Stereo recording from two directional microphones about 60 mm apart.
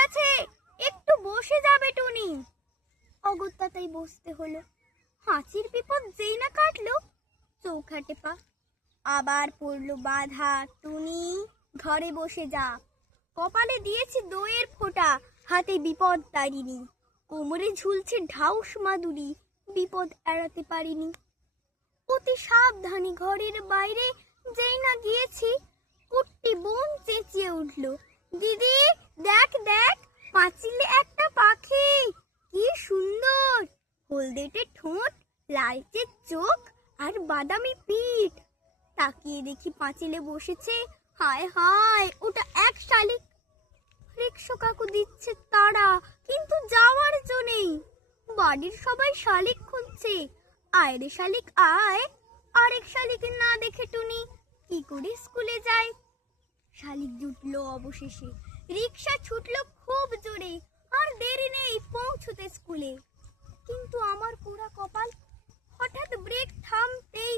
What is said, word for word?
আছে, একটু বসে যাবে টুনি। অগত্যাতাই বসতে হলো। হাঁচির বিপদ যেই না কাটলো, চৌখাটে পা আবার পড়লো বাধা। টুনি ঘরে বসে যা, কপালে দিয়েছে দইয়ের ফোঁটা, হাতে বিপদ তারিনি। কোমরে ঝুলছে ঢাউস মাদুরি, বিপদ এড়াতে পারিনি। অতি সাবধানী ঘরের বাইরে যেই না গিয়েছি, কুট্টি বোন চেঁচিয়ে উঠল, দিদি দেখ দেখ, পাঁচিলে একটা পাখি, কি সুন্দর, হলদেটে ঠোঁট, লালচে চোখ আর বাদামি পিঠ। তাকিয়ে দেখি পাঁচিলে বসেছে, হায় হায় ওটা এক শালিক। রিকশা কাকু দিচ্ছে তারা, কিন্তু যাওয়ার জো নেই। বাড়ির সবাই শালিক খুঁজছে, আয় রে শালিক আয়। আরেক শালিক না দেখে টুনি কি করে স্কুলে যায়। শালিক জুটলো অবশেষে, রিকশা ছুটলো খুব জোরে, আর দেরি নেই পৌঁছতে স্কুলে। কিন্তু আমার পোড়া কপাল, হঠাৎ ব্রেক থামতেই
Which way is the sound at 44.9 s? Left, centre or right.
Right.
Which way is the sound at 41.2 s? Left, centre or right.
Right.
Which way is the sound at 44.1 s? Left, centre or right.
Right.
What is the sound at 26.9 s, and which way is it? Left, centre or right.
Speech, right.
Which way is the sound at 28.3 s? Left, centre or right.
Right.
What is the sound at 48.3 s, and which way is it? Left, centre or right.
Speech, right.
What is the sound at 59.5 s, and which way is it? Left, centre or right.
A child's voice, right.